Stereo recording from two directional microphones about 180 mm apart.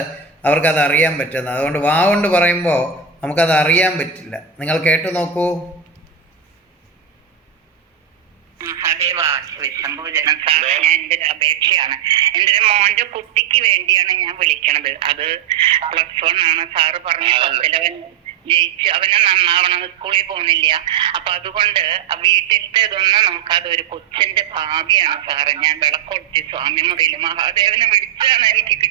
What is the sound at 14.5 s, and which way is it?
A man's voice, 30° right (ahead or behind).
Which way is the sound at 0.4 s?
10° left (ahead or behind).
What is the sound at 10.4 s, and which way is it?
Speech, 35° right (ahead or behind).